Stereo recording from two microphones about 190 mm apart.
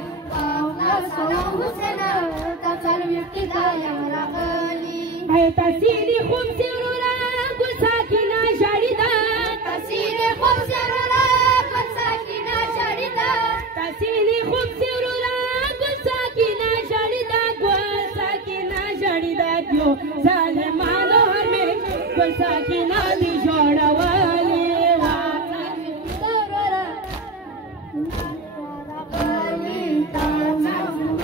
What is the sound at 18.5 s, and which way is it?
Singing, 50° right (ahead or behind).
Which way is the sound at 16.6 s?
50° right (ahead or behind).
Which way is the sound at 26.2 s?
25° right (ahead or behind).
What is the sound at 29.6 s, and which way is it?
Music, 10° left (ahead or behind).